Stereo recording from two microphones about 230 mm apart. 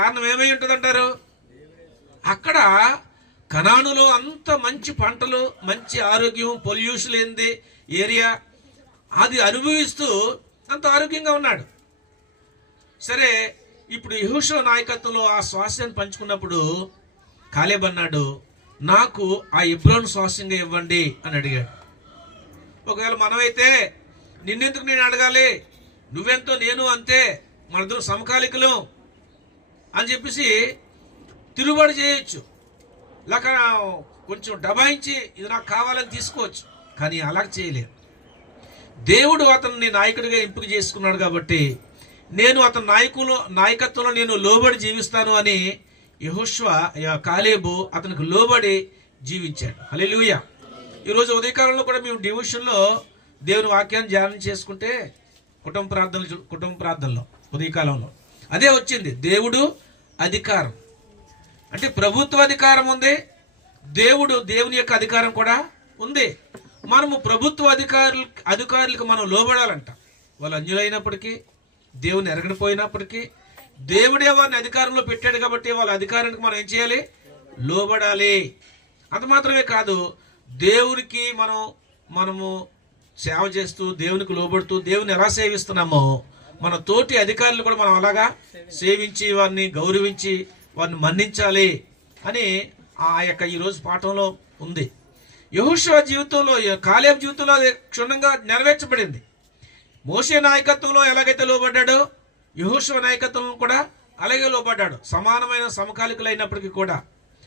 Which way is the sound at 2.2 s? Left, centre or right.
Left.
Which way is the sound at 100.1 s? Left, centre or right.
Left.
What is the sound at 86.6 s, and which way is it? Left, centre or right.
A man's voice, left.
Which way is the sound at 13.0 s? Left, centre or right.
Left.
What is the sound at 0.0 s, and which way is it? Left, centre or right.
A man's voice, left.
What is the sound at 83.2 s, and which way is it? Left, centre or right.
A man's voice, left.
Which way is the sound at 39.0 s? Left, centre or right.
Left.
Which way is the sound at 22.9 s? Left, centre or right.
Left.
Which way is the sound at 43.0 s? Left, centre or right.
Left.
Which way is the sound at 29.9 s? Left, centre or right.
Left.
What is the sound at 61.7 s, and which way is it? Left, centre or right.
A man's voice, left.